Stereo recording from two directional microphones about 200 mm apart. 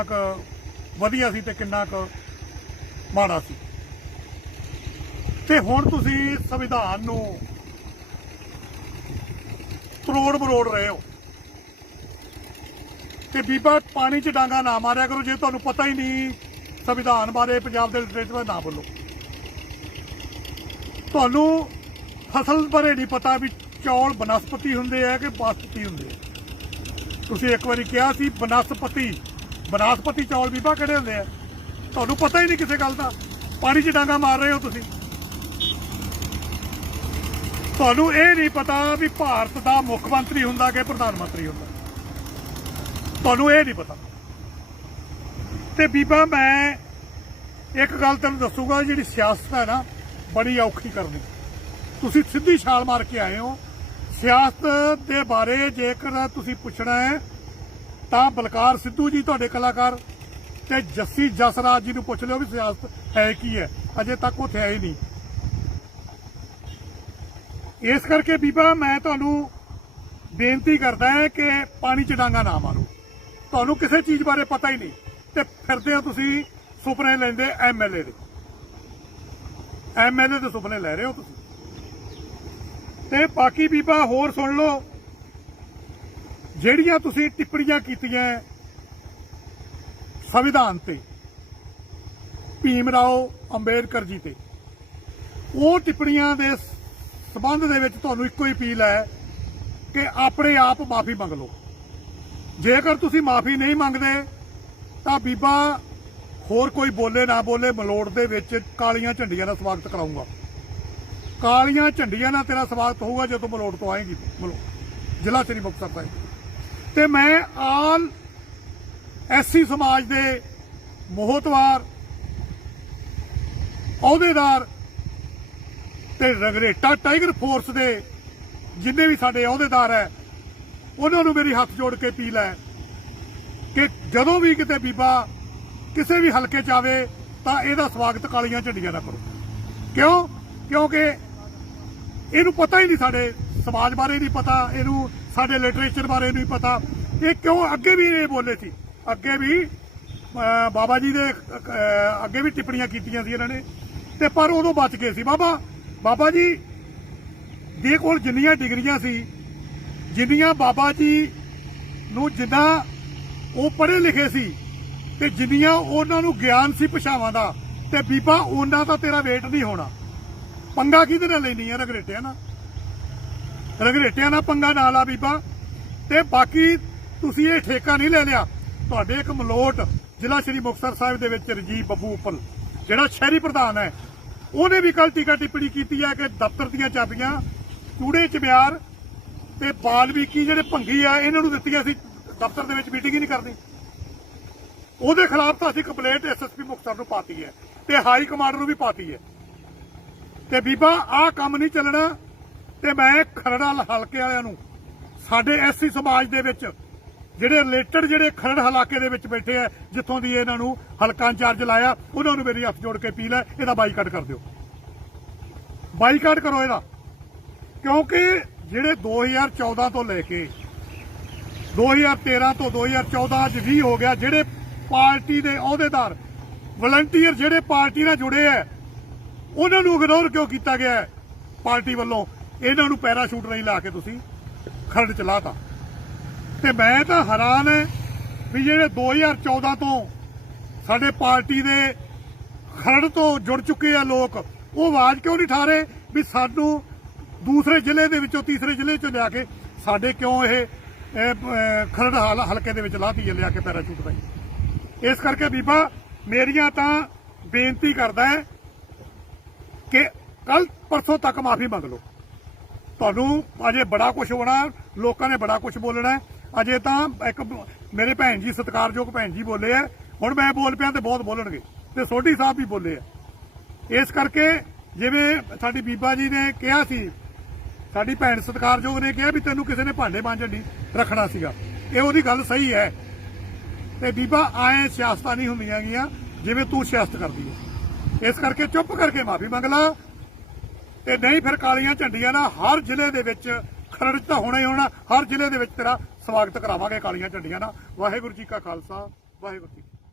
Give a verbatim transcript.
ਵਧੀਆ ਸੀ ਤੇ ਕਿੰਨਾ ਕੁ ਮਾੜਾ ਸੀ। ਤੇ ਹੁਣ ਤੁਸੀਂ ਸੰਵਿਧਾਨ ਨੂੰ ਤਰੋੜ ਮਰੋੜ ਰਹੇ ਹੋ। ਤੇ ਬੀਬਾ ਪਾਣੀ 'ਚ ਡਾਂਗਾ ਨਾ ਮਾਰਿਆ ਕਰੋ, ਜੇ ਤੁਹਾਨੂੰ ਪਤਾ ਹੀ ਨਹੀਂ ਸੰਵਿਧਾਨ ਬਾਰੇ, ਪੰਜਾਬ ਦੇ ਲਿਟਰੇਚਰ ਨਾ ਬੋਲੋ। ਤੁਹਾਨੂੰ ਫਸਲ ਬਾਰੇ ਨਹੀਂ ਪਤਾ ਵੀ ਚੌਲ ਬਨਸਪਤੀ ਹੁੰਦੇ ਆ ਕਿ ਬਾਸਪਤੀ ਹੁੰਦੇ ਆ। ਤੁਸੀਂ ਇੱਕ ਵਾਰੀ ਕਿਹਾ ਸੀ ਬਨਸਪਤੀ, ਬਨਸਪਤੀ ਚੌਲ ਬੀਬਾ ਕਿਹੜੇ ਹੁੰਦੇ ਆ, ਤੁਹਾਨੂੰ ਪਤਾ ਹੀ ਨਹੀਂ ਕਿਸੇ ਗੱਲ ਦਾ। ਪਾਣੀ 'ਚ ਡਾਂਗਾ ਮਾਰ ਰਹੇ ਹੋ ਤੁਸੀਂ। ਤੁਹਾਨੂੰ ਇਹ ਨਹੀਂ ਪਤਾ ਵੀ ਭਾਰਤ ਦਾ ਮੁੱਖ ਮੰਤਰੀ ਹੁੰਦਾ ਕਿ ਪ੍ਰਧਾਨ ਮੰਤਰੀ ਹੁੰਦਾ, ਤੁਹਾਨੂੰ ਇਹ ਨਹੀਂ ਪਤਾ। ਤੇ ਬੀਬਾ ਮੈਂ ਇੱਕ ਗੱਲ ਤੈਨੂੰ ਦੱਸੂਗਾ, ਜਿਹੜੀ ਸਿਆਸਤ ਹੈ ਨਾ ਬੜੀ ਔਖੀ ਕਰਨੀ। ਤੁਸੀਂ ਸਿੱਧੀ ਛਾਲ ਮਾਰ ਕੇ ਆਏ ਹੋ। ਸਿਆਸਤ ਦੇ ਬਾਰੇ ਜੇਕਰ ਤੁਸੀਂ ਪੁੱਛਣਾ ਹੈ ਤਾਂ ਬਲਕਾਰ ਸਿੱਧੂ ਜੀ ਤੁਹਾਡੇ ਕਲਾਕਾਰ ਤੇ ਜੱਸੀ ਜਸਰਾਜ ਜੀ ਨੂੰ ਪੁੱਛ ਲਿਓ ਵੀ ਸਿਆਸਤ ਹੈ ਕੀ ਹੈ। ਅਜੇ ਤੱਕ ਉੱਥੇ ਹੈ ਹੀ ਨਹੀਂ। ਇਸ ਕਰਕੇ ਬੀਬਾ ਮੈਂ ਤੁਹਾਨੂੰ ਬੇਨਤੀ ਕਰਦਾ ਹੈ ਕਿ ਪਾਣੀ 'ਚ ਡਾਂਗਾ ਨਾ ਮਾਰੋ। ਤੁਹਾਨੂੰ ਕਿਸੇ ਚੀਜ਼ ਬਾਰੇ ਪਤਾ ਹੀ ਨਹੀਂ ਤੇ ਫਿਰਦੇ ਹੋ ਤੁਸੀਂ ਸੁਪਨੇ ਲੈਂਦੇ ਐਮ ਐਲ ਏ ਦੇ। ਐਮ ਐਲ ਏ ਦੇ ਸੁਪਨੇ ਲੈ ਰਹੇ ਹੋ ਤੁਸੀਂ। ਤੇ ਬਾਕੀ ਬੀਬਾ ਹੋਰ ਸੁਣ ਲਓ, ਜਿਹੜੀਆਂ ਤੁਸੀਂ ਟਿੱਪਣੀਆਂ ਕੀਤੀਆਂ ਸੰਵਿਧਾਨ ਤੇ, ਭੀਮ ਰਾਓ ਅੰਬੇਦਕਰ ਜੀ ਤੇ, ਉਹ ਟਿੱਪਣੀਆਂ ਦੇ ਸੰਬੰਧ ਦੇ ਵਿੱਚ ਤੁਹਾਨੂੰ ਇੱਕੋ ਹੀ ਅਪੀਲ ਹੈ ਕਿ ਆਪਣੇ ਆਪ ਮਾਫੀ ਮੰਗ ਲਓ। ਜੇਕਰ ਤੁਸੀਂ ਮਾਫੀ ਨਹੀਂ ਮੰਗਦੇ ਤਾਂ ਬੀਬਾ ਹੋਰ ਕੋਈ ਬੋਲੇ ਨਾ ਬੋਲੇ, ਮਲੋੜ ਦੇ ਵਿੱਚ ਕਾਲੀਆਂ ਝੰਡੀਆਂ ਦਾ ਸਵਾਗਤ ਕਰਾਊਂਗਾ। ਕਾਲੀਆਂ ਝੰਡੀਆਂ ਨਾਲ ਤੇਰਾ ਸਵਾਗਤ ਹੋਊਗਾ ਜਦੋਂ ਮਲੋੜ ਤੋਂ ਆਏਗੀ, ਮਲੋੜ ਜ਼ਿਲ੍ਹਾ ਸ੍ਰੀ ਮੁਕਤਸਰ ਸਾਹਿਬ। ਤੇ ਮੈਂ ਆਲ ਐਸਸੀ ਸਮਾਜ ਦੇ ਮੋਹਤਵਾਰ, ਅਹੁਦੇਦਾਰ ਤੇ ਰਗਰੇਟਾ ਟਾਈਗਰ ਫੋਰਸ ਦੇ ਜਿੰਨੇ ਵੀ ਸਾਡੇ ਅਹੁਦੇਦਾਰ ਹੈ, ਉਹਨਾਂ ਨੂੰ ਮੇਰੀ ਹੱਥ ਜੋੜ ਕੇ ਅਪੀਲ ਹੈ ਕਿ ਜਦੋਂ ਵੀ ਕਿਤੇ ਬੀਬਾ ਕਿਸੇ ਵੀ ਹਲਕੇ 'ਚ ਆਵੇ ਤਾਂ ਇਹਦਾ ਸਵਾਗਤ ਕਾਲੀਆਂ ਝੰਡੀਆਂ ਨਾਲ ਕਰੋ। ਕਿਉਂ? ਕਿਉਂਕਿ ਇਹਨੂੰ ਪਤਾ ਹੀ ਨਹੀਂ, ਸਾਡੇ ਸਮਾਜ ਬਾਰੇ ਨਹੀਂ ਪਤਾ, ਇਹਨੂੰ ਸਾਡੇ ਲਿਟਰੇਚਰ ਬਾਰੇ ਨਹੀਂ ਪਤਾ। ਇਹ ਕਿਉਂ ਅੱਗੇ ਵੀ ਇਹ ਬੋਲੇ ਸੀ, ਅੱਗੇ ਵੀ ਬਾਬਾ ਜੀ ਦੇ ਅੱਗੇ ਵੀ ਟਿੱਪਣੀਆਂ ਕੀਤੀਆਂ ਸੀ ਇਹਨਾਂ ਨੇ, ਤੇ ਪਰ ਉਦੋਂ ਬਚ ਗਏ ਸੀ। ਬਾਬਾ ਬਾਬਾ ਜੀ ਦੇ ਕੋਲ ਜਿੰਨੀਆਂ ਡਿਗਰੀਆਂ ਸੀ, ਜਿੰਨੀਆਂ ਬਾਬਾ ਜੀ ਨੂੰ ਜਿੰਨਾ ਉਹ ਪੜ੍ਹੇ ਲਿਖੇ ਸੀ ਤੇ ਜਿੰਨੀਆਂ ਉਹਨਾਂ ਨੂੰ ਗਿਆਨ ਸੀ ਭਾਸ਼ਾਵਾਂ ਦਾ, ਤੇ ਬੀਬਾ ਉਹਨਾਂ ਦਾ ਤੇਰਾ ਵੇਟ ਨਹੀਂ ਹੋਣਾ। ਪੰਗਾ ਕਿਹਦੇ ਨਾਲ ਲੈਣੀ ਹੈ? ਰਗਰੇਟਿਆਂ ਨਾਲ। ਰਗਰੇਟਿਆਂ ਨਾਲ ਪੰਗਾ ਨਾ ਲਾ ਬੀਬਾ। ਤੇ ਬਾਕੀ ਤੁਸੀਂ ਇਹ ਠੇਕਾ ਨਹੀਂ ਲੈ ਲਿਆ। ਤੁਹਾਡੇ ਇੱਕ ਮਲੋਟ ਜ਼ਿਲ੍ਹਾ ਸ਼੍ਰੀ ਮੁਕਤਸਰ ਸਾਹਿਬ ਦੇ ਵਿੱਚ ਰਜੀਵ ਬੱਬੂ ਉੱਪਲ ਜਿਹੜਾ ਸ਼ਹਿਰੀ ਪ੍ਰਧਾਨ ਹੈ, ਉਹਨੇ ਵੀ ਕੱਲ ਟੀਕਾ ਟਿੱਪਣੀ ਕੀਤੀ ਹੈ ਕਿ ਦਫ਼ਤਰ ਦੀਆਂ ਚਾਬੀਆਂ ਕੂੜੇ ਚਬਿਆਰ ਤੇ ਬਾਲਮੀਕੀ ਜਿਹੜੇ ਭੰਗੀ ਆ ਇਹਨਾਂ ਨੂੰ ਦਿੱਤੀਆਂ ਸੀ, ਦਫ਼ਤਰ ਦੇ ਵਿੱਚ ਮੀਟਿੰਗ ਹੀ ਨਹੀਂ ਕਰਨੀ। ਉਹਦੇ ਖਿਲਾਫ ਤਾਂ ਅਸੀਂ complaint S S P Muktsar ਨੂੰ ਪਾਤੀ ਹੈ ਤੇ ਹਾਈ ਕਮਾਂਡਰ ਨੂੰ ਵੀ ਪਾਤੀ ਹੈ। ਤੇ ਬੀਬਾ ਆਹ ਕੰਮ ਨਹੀਂ ਚੱਲਣਾ। ਤੇ ਮੈਂ ਖਰੜਾ ਹਲਕੇ ਵਾਲਿਆਂ ਨੂੰ, ਸਾਡੇ ਐਸਸੀ ਸਮਾਜ ਦੇ ਵਿੱਚ ਜਿਹੜੇ ਰਿਲੇਟਡ ਜਿਹੜੇ ਖਰੜ ਹਲਾਕੇ ਦੇ ਵਿੱਚ ਬੈਠੇ ਆ, ਜਿੱਥੋਂ ਦੀ ਇਹਨਾਂ ਨੂੰ ਹਲਕਾ ਇੰਚਾਰਜ ਲਾਇਆ, ਉਹਨਾਂ ਨੂੰ ਮੇਰੀ ਹੱਥ ਜੋੜ ਕੇ ਅਪੀਲ ਹੈ, ਇਹਦਾ ਬਾਈਕਾਟ ਕਰ ਦਿਓ। ਬਾਈਕਾਟ ਕਰੋ ਇਹਦਾ, ਕਿਉਂਕਿ ਜਿਹੜੇ ਦੋ ਹਜ਼ਾਰ ਚੌਦਾਂ ਤੋਂ ਲੈ ਕੇ ਦੋ ਹਜ਼ਾਰ ਤੇਰਾਂ ਤੋਂ ਦੋ ਹਜ਼ਾਰ ਚੌਦਾਂ ਅੱਜ ਵੀਹ ਹੋ ਗਿਆ, ਜਿਹੜੇ ਪਾਰਟੀ ਦੇ ਅਹੁਦੇਦਾਰ ਵਲੰਟੀਅਰ ਜਿਹੜੇ ਪਾਰਟੀ ਨਾਲ ਜੁੜੇ ਆ, ਉਹਨਾਂ ਨੂੰ ਇਗਨੋਰ ਕਿਉਂ ਕੀਤਾ ਗਿਆ ਪਾਰਟੀ ਵੱਲੋਂ? ਇਹਨਾਂ ਨੂੰ ਪੈਰਾਸ਼ੂਟ ਨਹੀਂ ਲਾ ਕੇ ਤੁਸੀਂ ਖਰੜ ਚ ਲਾਤਾ। ਤੇ ਮੈਂ ਤਾਂ ਹੈਰਾਨ ਹੈ ਵੀ ਜਿਹੜੇ ਦੋ ਹਜ਼ਾਰ ਚੌਦਾਂ ਤੋਂ ਸਾਡੇ ਪਾਰਟੀ ਦੇ ਖਰੜ ਤੋਂ ਜੁੜ ਚੁੱਕੇ ਆ ਲੋਕ, ਉਹ ਆਵਾਜ਼ ਕਿਉਂ ਨਹੀਂ ਠਾ ਰਹੇ ਵੀ ਸਾਨੂੰ ਦੂਸਰੇ ਜ਼ਿਲ੍ਹੇ ਦੇ ਵਿੱਚੋਂ ਤੀਸਰੇ ਜ਼ਿਲ੍ਹੇ ਚੋਂ ਲਿਆ ਕੇ ਸਾਡੇ ਕਿਉਂ ਇਹ ਖਰੜ ਹਲਕੇ ਦੇ ਵਿੱਚ ਲਾਤੀ ਲਿਆ ਕੇ ਪੈਰਾਸ਼ੂਟ ਦਾ? ਇਸ ਕਰਕੇ ਬੀਬਾ ਮੇਰੀਆਂ ਤਾਂ ਬੇਨਤੀ ਕਰਦਾ ਹੈ ਕਿ ਕੱਲ ਪਰਸੋਂ ਤੱਕ ਮਾਫੀ ਮੰਗ ਲਓ। ਤੁਹਾਨੂੰ ਅਜੇ ਬੜਾ ਕੁਝ ਹੋਣਾ, ਲੋਕਾਂ ਨੇ ਬੜਾ ਕੁਝ ਬੋਲਣਾ। ਅਜੇ ਤਾਂ ਇੱਕ ਮੇਰੇ ਭੈਣ ਜੀ, ਸਤਿਕਾਰਯੋਗ ਭੈਣ ਜੀ ਬੋਲੇ ਆ, ਹੁਣ ਮੈਂ ਬੋਲ ਪਿਆ ਤੇ ਬਹੁਤ ਬੋਲਣਗੇ, ਤੇ ਸੋਢੀ ਸਾਹਿਬ ਵੀ ਬੋਲੇ ਆ। ਇਸ ਕਰਕੇ ਜਿਵੇਂ ਸਾਡੀ ਬੀਬਾ ਜੀ ਨੇ ਕਿਹਾ ਸੀ, ਸਾਡੀ ਭੈਣ ਸਤਿਕਾਰਯੋਗ ਨੇ ਕਿਹਾ ਵੀ ਤੈਨੂੰ ਕਿਸੇ ਨੇ ਭਾਂਡੇ ਮਾਂਜਣ ਨਹੀਂ ਰੱਖਣਾ ਸੀਗਾ, ਇਹ ਉਹਦੀ ਗੱਲ ਸਹੀ ਹੈ। ਤੇ ਬੀਬਾ ਆਏ ਸਿਆਸਤਾਂ ਨਹੀਂ ਹੁੰਦੀਆਂ ਗੀਆਂ ਜਿਵੇਂ ਤੂੰ ਸਿਆਸਤ ਕਰਦੀ ਹੈ। ਇਸ ਕਰਕੇ ਚੁੱਪ ਕਰਕੇ ਮਾਫੀ ਮੰਗ ਲਾ, ਤੇ ਨਹੀਂ ਫਿਰ ਕਾਲੀਆਂ ਝੰਡੀਆਂ ਨਾਲ ਹਰ ਜ਼ਿਲ੍ਹੇ ਦੇ ਵਿੱਚ ਖਰੜ ਤਾਂ ਹੋਣਾ ਹੀ ਹੋਣਾ, ਹਰ ਜ਼ਿਲ੍ਹੇ ਦੇ ਵਿੱਚ ਤੇਰਾ ਸਵਾਗਤ ਕਰਾਵਾਂਗੇ ਕਾਲੀਆਂ ਝੰਡੀਆਂ ਨਾਲ। ਵਾਹਿਗੁਰੂ ਜੀ ਕਾ ਖਾਲਸਾ, ਵਾਹਿਗੁਰੂ ਜੀ।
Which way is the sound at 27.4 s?
10° left (ahead or behind).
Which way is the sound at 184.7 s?
10° left (ahead or behind).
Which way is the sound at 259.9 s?
10° left (ahead or behind).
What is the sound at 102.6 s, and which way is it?
Speech, 15° left (ahead or behind).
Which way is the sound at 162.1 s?
15° left (ahead or behind).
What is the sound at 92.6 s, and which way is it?
Speech, 15° left (ahead or behind).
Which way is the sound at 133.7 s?
15° left (ahead or behind).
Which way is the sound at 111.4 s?
15° left (ahead or behind).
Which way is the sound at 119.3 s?
15° left (ahead or behind).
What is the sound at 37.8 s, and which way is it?
Speech, 5° left (ahead or behind).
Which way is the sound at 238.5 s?
10° left (ahead or behind).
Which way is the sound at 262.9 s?
10° left (ahead or behind).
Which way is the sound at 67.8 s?
10° left (ahead or behind).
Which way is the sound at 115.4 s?
15° left (ahead or behind).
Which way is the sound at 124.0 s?
15° left (ahead or behind).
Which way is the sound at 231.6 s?
10° left (ahead or behind).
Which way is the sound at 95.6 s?
15° left (ahead or behind).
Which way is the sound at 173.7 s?
10° left (ahead or behind).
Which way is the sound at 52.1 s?
10° left (ahead or behind).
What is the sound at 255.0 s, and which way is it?
Speech, 10° left (ahead or behind).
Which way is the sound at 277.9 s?
15° left (ahead or behind).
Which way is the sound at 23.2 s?
10° left (ahead or behind).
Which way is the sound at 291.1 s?
10° left (ahead or behind).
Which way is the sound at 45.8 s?
5° left (ahead or behind).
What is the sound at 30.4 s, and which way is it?
Speech, 30° left (ahead or behind).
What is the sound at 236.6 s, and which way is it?
Speech, 10° left (ahead or behind).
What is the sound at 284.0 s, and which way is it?
Speech, 15° left (ahead or behind).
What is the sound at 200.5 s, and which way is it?
Speech, 10° left (ahead or behind).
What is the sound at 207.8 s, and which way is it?
Speech, 10° left (ahead or behind).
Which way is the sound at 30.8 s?
10° left (ahead or behind).